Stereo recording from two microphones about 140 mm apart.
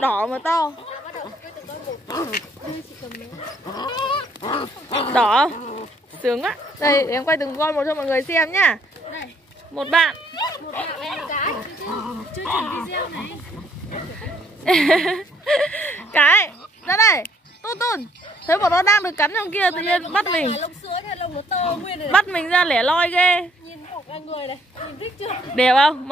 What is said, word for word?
Đỏ mà to. Đỏ. Sướng á. Đây em quay từng con một cho mọi người xem nhá. Một bạn. Một bạn em cái. Chưa chỉnh video này. Cái. Ra đây. Tun Tun. Thấy bọn nó đang được cắn trong kia tự nhiên bắt mình. Bắt mình ra lẻ loi ghê. Nhìn người này. Nhìn thích chưa? Đẹp không?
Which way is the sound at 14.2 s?
5° left (ahead or behind).